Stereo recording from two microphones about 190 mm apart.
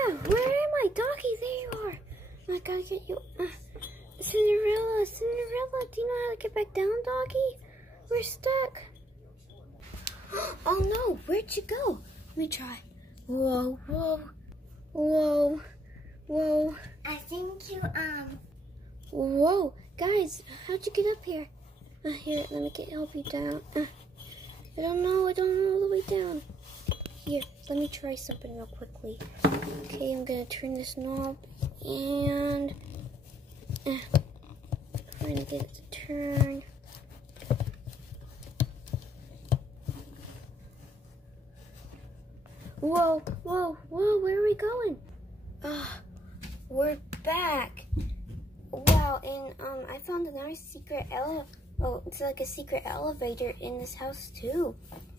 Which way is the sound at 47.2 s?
10° left (ahead or behind).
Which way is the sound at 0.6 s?
10° right (ahead or behind).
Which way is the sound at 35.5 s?
25° right (ahead or behind).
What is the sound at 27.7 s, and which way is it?
A child's voice, 20° right (ahead or behind).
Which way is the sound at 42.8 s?
15° right (ahead or behind).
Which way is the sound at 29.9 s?
20° right (ahead or behind).